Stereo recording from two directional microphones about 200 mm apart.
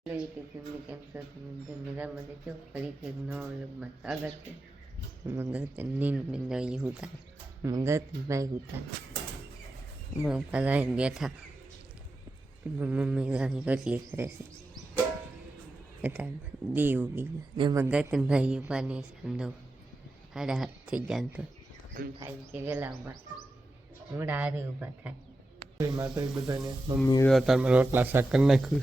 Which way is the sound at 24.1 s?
10° right (ahead or behind).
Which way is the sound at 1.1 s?
10° right (ahead or behind).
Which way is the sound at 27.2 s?
Centre (ahead or behind).